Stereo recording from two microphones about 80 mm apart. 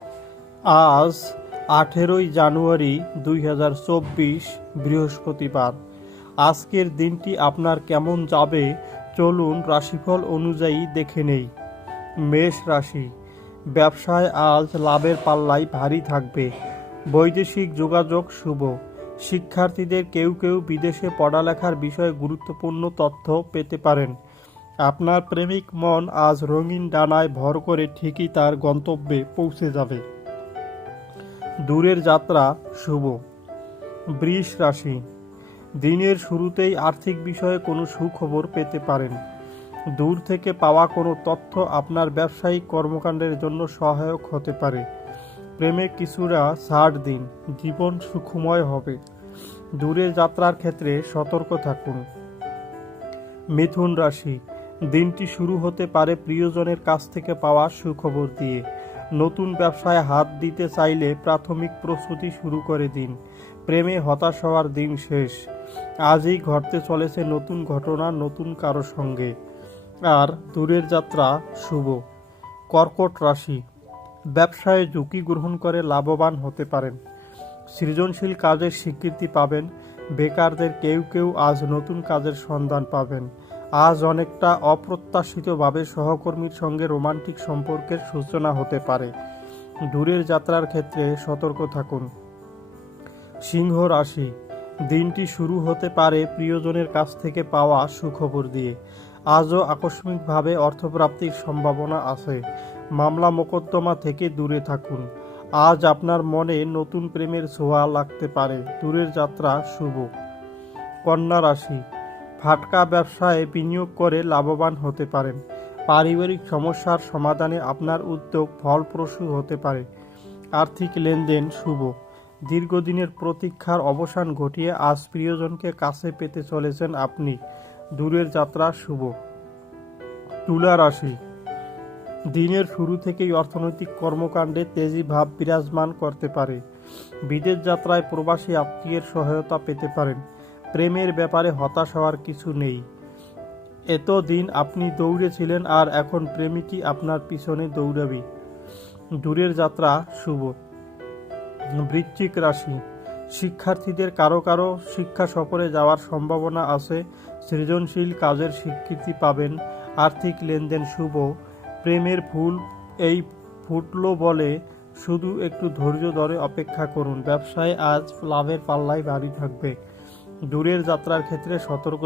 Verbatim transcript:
আজ আঠেরোই জানুয়ারি দুই হাজার চব্বিশ বৃহস্পতিবার। আজকের দিনটি আপনার কেমন যাবে চলুন রাশিফল অনুযায়ী দেখে নেই। মেষ রাশি, ব্যবসায় আজ লাভের পাল্লাই ভারী থাকবে। বৈদেশিক যোগাযোগ শুভ। শিক্ষার্থীদের কেউ কেউ বিদেশে পড়ালেখার বিষয়ে গুরুত্বপূর্ণ তথ্য পেতে পারেন। আপনার প্রেমিক মন আজ রঙিন ডানায় ভর করে ঠিকই তার গন্তব্যে পৌঁছে যাবে। দূরের যাত্রা শুভ। বৃষ রাশি, দিনের শুরুতেই আর্থিক বিষয়ে কোনো সুখবর পেতে পারেন। দূর থেকে পাওয়া কোনো তথ্য আপনার ব্যবসায়িক কর্মকাণ্ডের জন্য সহায়ক হতে পারে। প্রেমে কিছুটা ছাড় দিন, জীবন সুখময় হবে। দূরের যাত্রার ক্ষেত্রে সতর্ক থাকুন। মিথুন রাশি, দিনটি শুরু হতে পারে প্রিয়জনের কাছ থেকে পাওয়া সুখবর দিয়ে। নতুন ব্যবসায় হাত দিতে চাইলে প্রাথমিক প্রস্তুতি শুরু করে দিন। প্রেমে হতাশ হওয়ার দিন শেষ। আজই ঘটতে চলেছে নতুন ঘটনা নতুন কারো সঙ্গে, আর দূরের যাত্রা শুভ। কর্কট রাশি, ব্যবসায় ঝুঁকি গ্রহণ করে লাভবান হতে পারেন। সৃজনশীল কাজের স্বীকৃতি পাবেন। বেকারদের কেউ কেউ আজ নতুন কাজের সন্ধান পাবেন। আজ অনেকটা অপ্রত্যাশিতভাবে সহকর্মীর সঙ্গে রোমান্টিক সম্পর্কের সূচনা হতে পারে। দূরের যাত্রার ক্ষেত্রে সতর্ক থাকুন। সিংহ রাশি, দিনটি শুরু হতে পারে প্রিয়জনের কাছ থেকে পাওয়া সুখবর দিয়ে। আজও আকস্মিকভাবে অর্থপ্রাপ্তির সম্ভাবনা আছে। মামলা মোকদ্দমা থেকে দূরে থাকুন। আজ আপনার মনে নতুন প্রেমের ছোঁয়া লাগতে পারে। দূরের যাত্রা শুভ। কন্যা রাশি, ফাটকা ব্যবসায় বিনিয়োগ করে লাভবান হতে পারেন। পারিবারিক সমস্যার সমাধানে আপনার উদ্যোগ ফলপ্রসূ হতে পারে। আর্থিক লেনদেন শুভ। দীর্ঘদিনের প্রতীক্ষার অবসান ঘটিয়ে আজ প্রিয়জনকে কাছে পেতে চলেছেন আপনি। দূরের যাত্রা শুভ। তুলা রাশি, দিনের শুরু থেকেই অর্থনৈতিক কর্মকাণ্ডে তেজি ভাব বিরাজমান করতে পারে। বিদেশ যাত্রায় প্রবাসী আত্মীয়ের সহায়তা পেতে পারেন। প্রেমের ব্যাপারে হতাশ হওয়ার কিছু নেই। এতদিন আপনি দৌড়েছিলেন আর এখন প্রেমিকই আপনার পিছনে দৌড়াবি। দূরের যাত্রা শুভ। বৃশ্চিক রাশি, শিক্ষার্থীদের কারো কারো শিক্ষা সফরে যাওয়ার সম্ভাবনা আছে। সৃজনশীল কাজের স্বীকৃতি পাবেন। আর্থিক লেনদেন শুভ। প্রেমের ফুল এই ফুটলো বলে শুধু একটু ধৈর্য ধরে অপেক্ষা করুন। ব্যবসায় আজ লাভের পাল্লাই ভারী থাকবে। দূরের যাত্রার ক্ষেত্রে সতর্ক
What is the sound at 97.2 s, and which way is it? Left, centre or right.
Speech, left.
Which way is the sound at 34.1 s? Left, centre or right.
Left.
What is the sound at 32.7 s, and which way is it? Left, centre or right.
Speech, left.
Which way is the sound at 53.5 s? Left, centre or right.
Left.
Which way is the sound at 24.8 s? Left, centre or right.
Left.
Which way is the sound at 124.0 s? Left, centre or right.
Left.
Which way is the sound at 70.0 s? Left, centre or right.
Left.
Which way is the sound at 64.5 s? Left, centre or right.
Left.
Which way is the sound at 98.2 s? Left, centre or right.
Left.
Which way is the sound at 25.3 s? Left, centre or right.
Left.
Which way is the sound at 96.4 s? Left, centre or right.
Left.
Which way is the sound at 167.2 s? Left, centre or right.
Left.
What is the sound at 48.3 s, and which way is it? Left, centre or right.
Speech, left.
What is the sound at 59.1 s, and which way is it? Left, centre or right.
Speech, left.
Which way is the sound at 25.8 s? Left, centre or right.
Left.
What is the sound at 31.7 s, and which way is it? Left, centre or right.
Speech, left.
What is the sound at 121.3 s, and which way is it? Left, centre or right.
Speech, left.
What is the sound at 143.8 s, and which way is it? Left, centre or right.
Speech, left.